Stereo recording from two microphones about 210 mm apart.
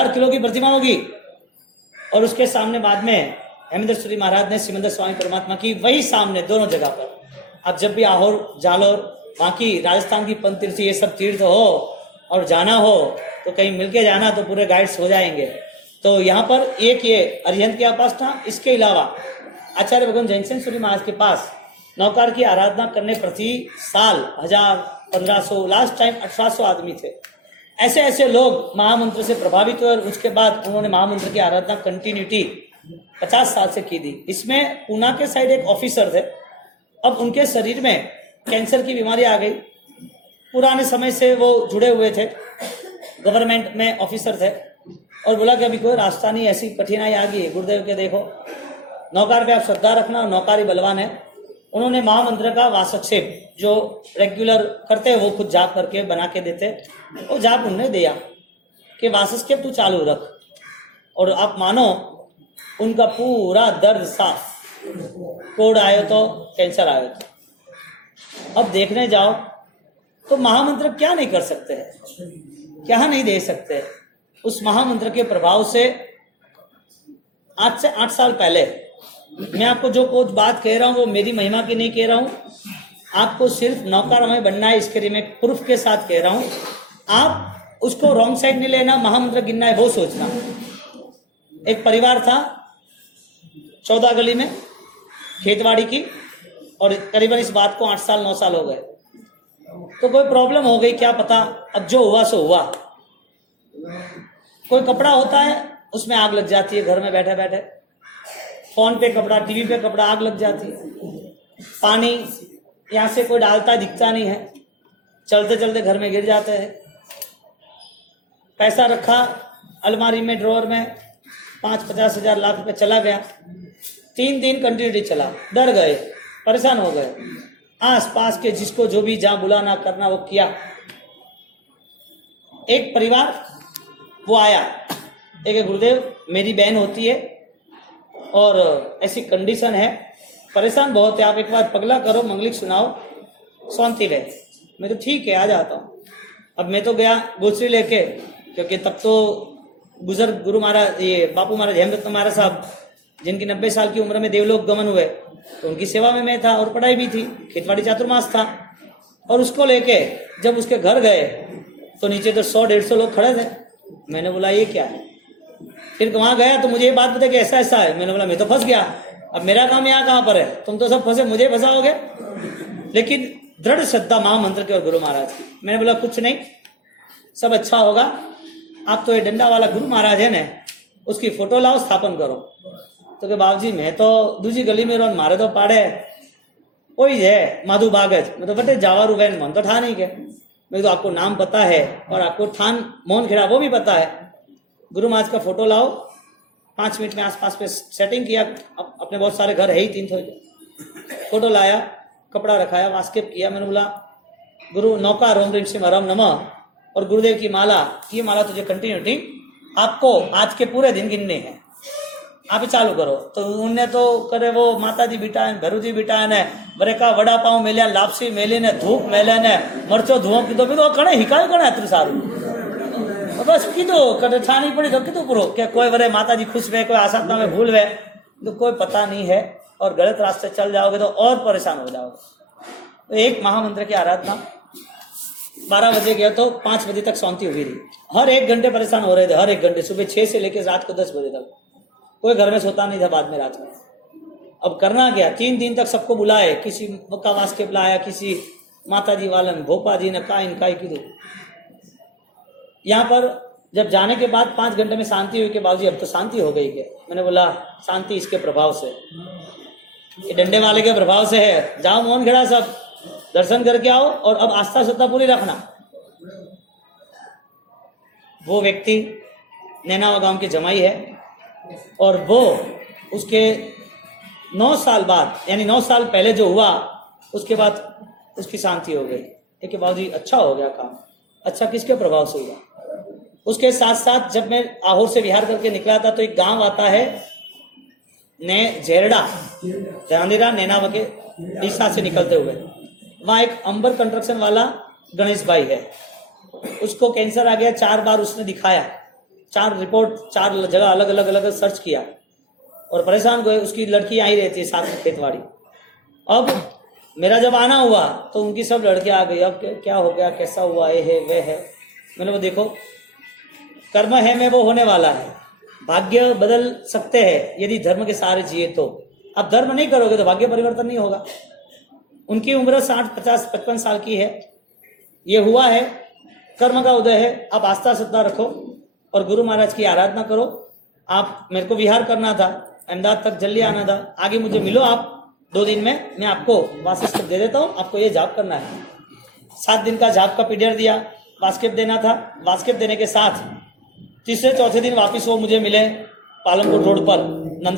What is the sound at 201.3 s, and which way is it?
Speech, 30° left (ahead or behind).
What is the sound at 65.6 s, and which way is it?
A man's voice, 30° left (ahead or behind).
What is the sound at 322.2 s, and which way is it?
A man's voice, 30° left (ahead or behind).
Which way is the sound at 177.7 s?
30° left (ahead or behind).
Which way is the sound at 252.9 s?
30° left (ahead or behind).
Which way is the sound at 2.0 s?
30° left (ahead or behind).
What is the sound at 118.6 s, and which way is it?
A man's voice, 30° left (ahead or behind).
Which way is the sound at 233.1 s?
25° left (ahead or behind).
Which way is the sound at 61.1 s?
30° left (ahead or behind).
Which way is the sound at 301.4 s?
30° left (ahead or behind).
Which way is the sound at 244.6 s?
30° left (ahead or behind).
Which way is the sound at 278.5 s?
30° left (ahead or behind).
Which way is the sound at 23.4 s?
30° left (ahead or behind).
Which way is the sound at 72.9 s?
30° left (ahead or behind).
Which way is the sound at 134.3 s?
30° left (ahead or behind).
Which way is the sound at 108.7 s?
30° left (ahead or behind).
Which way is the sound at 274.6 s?
25° left (ahead or behind).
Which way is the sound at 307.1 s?
30° left (ahead or behind).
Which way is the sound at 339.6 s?
30° left (ahead or behind).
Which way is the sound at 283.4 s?
30° left (ahead or behind).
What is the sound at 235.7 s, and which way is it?
A man's voice, 25° left (ahead or behind).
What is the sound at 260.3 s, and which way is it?
A man's voice, 30° left (ahead or behind).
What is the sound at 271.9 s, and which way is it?
A man's voice, 30° left (ahead or behind).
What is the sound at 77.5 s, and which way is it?
Speech, 30° left (ahead or behind).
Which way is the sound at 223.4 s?
30° left (ahead or behind).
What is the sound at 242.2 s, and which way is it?
A man's voice, 30° left (ahead or behind).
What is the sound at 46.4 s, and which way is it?
A man's voice, 30° left (ahead or behind).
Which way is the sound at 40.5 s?
30° left (ahead or behind).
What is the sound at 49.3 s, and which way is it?
A man's voice, 25° left (ahead or behind).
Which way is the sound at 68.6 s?
30° left (ahead or behind).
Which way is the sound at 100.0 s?
30° left (ahead or behind).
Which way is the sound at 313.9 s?
25° left (ahead or behind).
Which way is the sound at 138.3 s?
30° left (ahead or behind).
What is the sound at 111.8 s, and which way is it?
Speech, 30° left (ahead or behind).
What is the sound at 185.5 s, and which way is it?
Speech, 30° left (ahead or behind).